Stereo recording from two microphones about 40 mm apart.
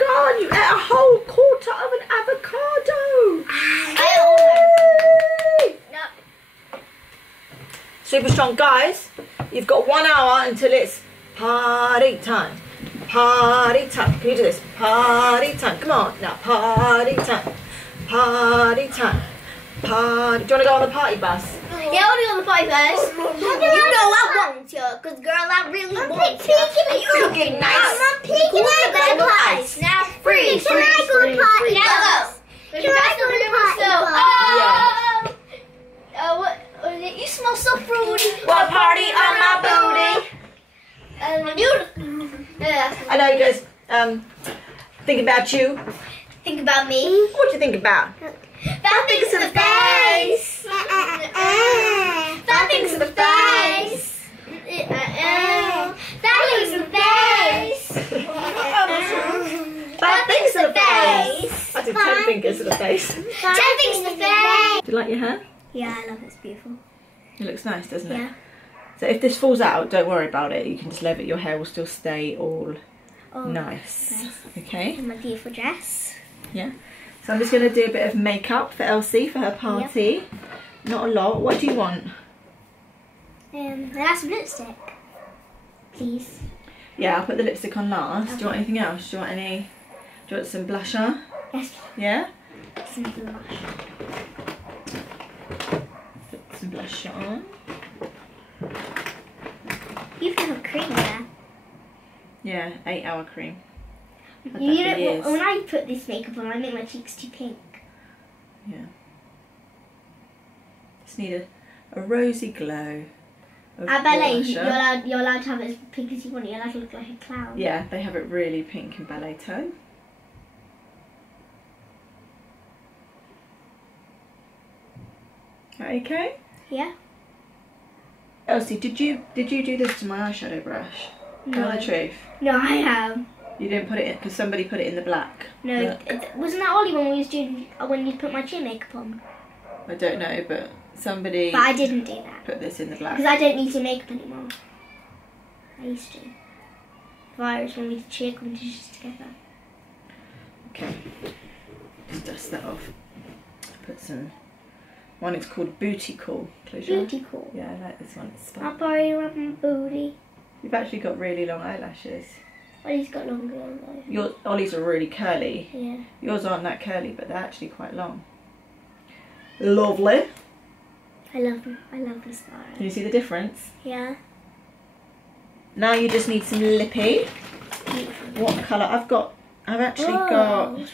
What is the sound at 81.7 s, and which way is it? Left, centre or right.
Speech, centre.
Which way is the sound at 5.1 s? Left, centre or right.
Centre.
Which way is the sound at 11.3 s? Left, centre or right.
Centre.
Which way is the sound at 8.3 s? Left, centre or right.
Centre.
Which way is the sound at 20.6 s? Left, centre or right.
Centre.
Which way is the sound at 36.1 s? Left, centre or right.
Centre.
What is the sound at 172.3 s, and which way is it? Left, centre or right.
A woman's voice, centre.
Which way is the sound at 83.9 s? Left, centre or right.
Centre.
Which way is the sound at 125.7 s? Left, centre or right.
Centre.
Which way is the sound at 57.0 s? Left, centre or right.
Centre.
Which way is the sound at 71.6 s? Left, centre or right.
Left.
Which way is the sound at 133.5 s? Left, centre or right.
Centre.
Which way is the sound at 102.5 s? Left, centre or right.
Centre.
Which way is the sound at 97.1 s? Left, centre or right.
Centre.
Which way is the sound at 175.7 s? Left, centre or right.
Centre.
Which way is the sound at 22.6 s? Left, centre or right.
Centre.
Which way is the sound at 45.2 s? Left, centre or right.
Centre.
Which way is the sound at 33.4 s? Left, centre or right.
Centre.